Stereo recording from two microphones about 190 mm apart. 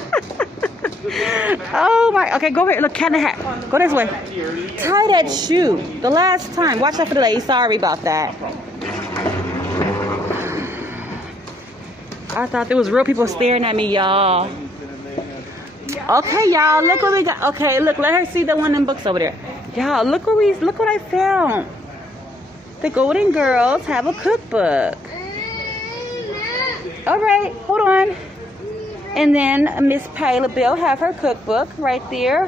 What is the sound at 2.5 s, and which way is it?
Speech, 10° left (ahead or behind).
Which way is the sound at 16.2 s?
15° right (ahead or behind).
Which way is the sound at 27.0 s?
10° right (ahead or behind).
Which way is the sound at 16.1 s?
15° right (ahead or behind).